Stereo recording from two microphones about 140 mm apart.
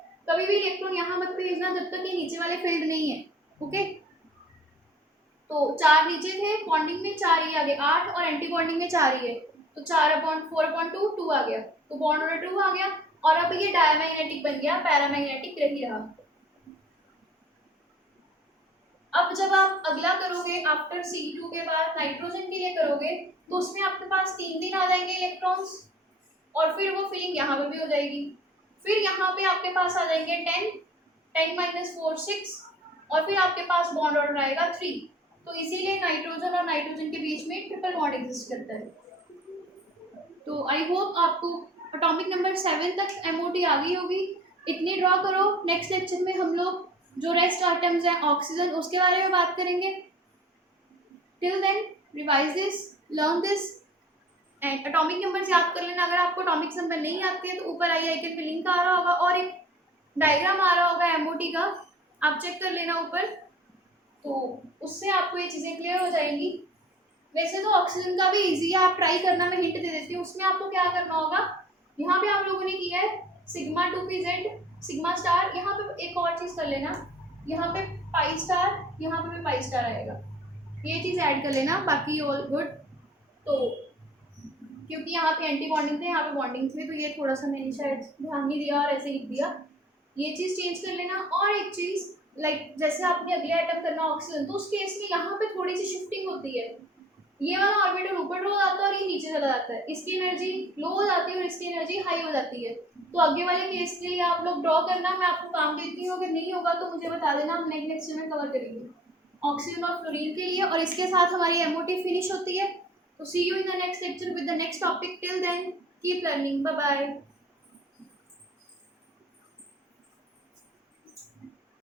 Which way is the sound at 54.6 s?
10° right (ahead or behind).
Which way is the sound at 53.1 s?
25° right (ahead or behind).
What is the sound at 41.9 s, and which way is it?
A woman's voice, 45° right (ahead or behind).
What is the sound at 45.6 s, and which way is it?
A woman's voice, 35° right (ahead or behind).